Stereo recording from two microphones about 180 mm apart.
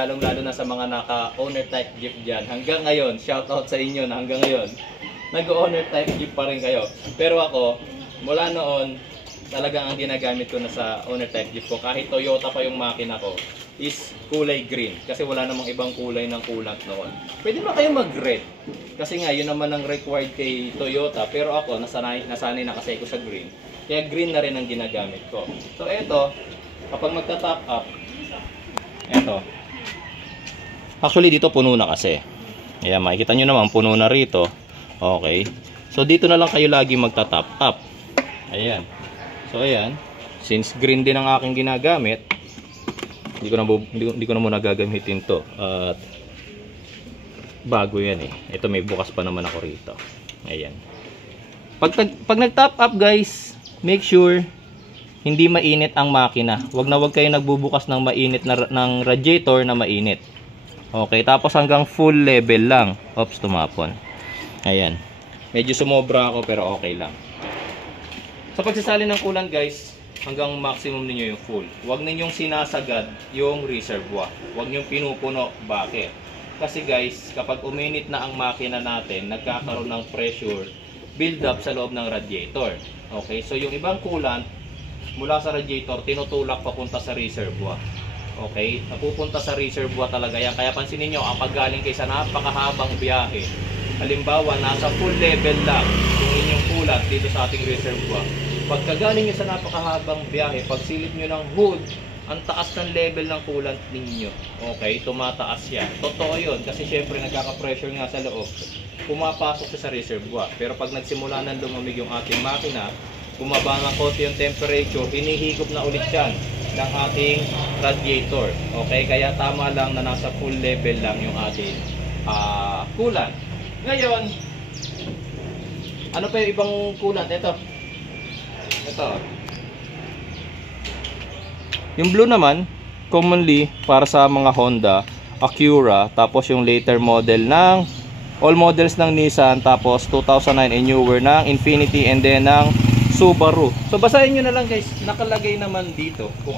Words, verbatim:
Lalong-lalo na sa mga naka-owner type jeep dyan. Hanggang ngayon, shout out sa inyo na hanggang ngayon, nag-owner type jeep pa rin kayo. Pero ako, mula noon, talagang ang ginagamit ko na sa owner type jeep ko, kahit Toyota pa yung makina ko, is kulay green. Kasi wala namang ibang kulay ng coolant noon. Pwede na kayo mag-red. Kasi nga, yun naman ang required kay Toyota. Pero ako, nasanay, nasanay na kasi ko sa green. Kaya green na rin ang ginagamit ko. So, eto, kapag magta-top up, eto. Actually, dito puno na kasi. Ayan, makikita nyo naman, puno na rito. Okay. So, dito na lang kayo lagi magta-top up. Ayan. So, ayan. Since green din ang aking ginagamit, hindi ko na, hindi ko, hindi ko na muna gagamitin to. At bago yan eh. Ito may bukas pa naman ako rito. Ayan. Pag, pag nag-top up guys, make sure hindi mainit ang makina. Huwag na huwag kayo nagbubukas ng mainit na ng radiator na mainit. Okay, tapos hanggang full level lang. Oops, tumapon. Ayan. Medyo sumobra ako pero okay lang. Sa pagsasali ng coolant guys, hanggang maximum ninyo yung full. Huwag ninyong sinasagad yung reservoir. Huwag ninyong pinupuno. Bakit? Kasi guys, kapag uminit na ang makina natin, nagkakaroon ng pressure build up sa loob ng radiator. Okay, so yung ibang coolant mula sa radiator, tinutulak papunta sa reservoir. Okay, napupunta sa reservoir talaga yan. Kaya pansinin nyo, kapag galing kayo sa napakahabang biyahe, halimbawa, nasa full level lang yung inyong coolant dito sa ating reservoir. Pagkagaling nyo sa napakahabang biyahe, pag silip nyo ng hood, ang taas ng level ng coolant ninyo. Okay, tumataas yan. Totoo yun, kasi syempre nagkaka-pressure nga sa loob. Pumapasok siya sa reservoir. Pero pag nagsimula nang lumamig yung ating makina, bumaba ng konti yung temperature, hinihigop na ulit yan ng ating radiator. Okay, kaya tama lang na nasa full level lang yung ating uh, coolant. Ngayon, ano pa yung ibang coolant? Ito. Ito. Yung blue naman, commonly para sa mga Honda, Acura, tapos yung later model ng all models ng Nissan, tapos two thousand nine and newer ng Infiniti, and then ng Subaru. So basahin nyo na lang guys, nakalagay naman dito kung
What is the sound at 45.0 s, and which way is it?
Speech, 10° right (ahead or behind).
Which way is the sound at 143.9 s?
5° left (ahead or behind).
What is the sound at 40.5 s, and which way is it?
A man's voice, 15° right (ahead or behind).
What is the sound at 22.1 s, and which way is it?
Speech, 5° left (ahead or behind).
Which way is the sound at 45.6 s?
30° right (ahead or behind).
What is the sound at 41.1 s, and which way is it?
Speech, 5° left (ahead or behind).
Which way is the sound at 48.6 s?
Centre (ahead or behind).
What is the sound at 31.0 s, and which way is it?
A man's voice, 15° right (ahead or behind).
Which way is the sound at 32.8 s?
15° right (ahead or behind).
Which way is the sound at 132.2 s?
Centre (ahead or behind).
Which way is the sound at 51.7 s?
5° right (ahead or behind).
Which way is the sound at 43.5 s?
5° right (ahead or behind).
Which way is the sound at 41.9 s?
5° left (ahead or behind).